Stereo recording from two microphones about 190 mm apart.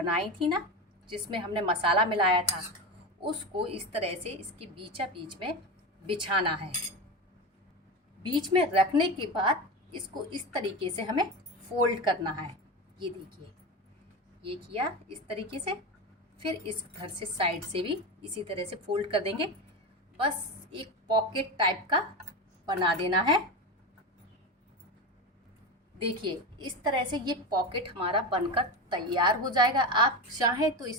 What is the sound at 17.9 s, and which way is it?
A woman's voice, 30° right (ahead or behind).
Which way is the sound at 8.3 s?
25° right (ahead or behind).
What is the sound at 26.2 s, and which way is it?
A woman's voice, 25° right (ahead or behind).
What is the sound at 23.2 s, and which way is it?
A woman's voice, 25° right (ahead or behind).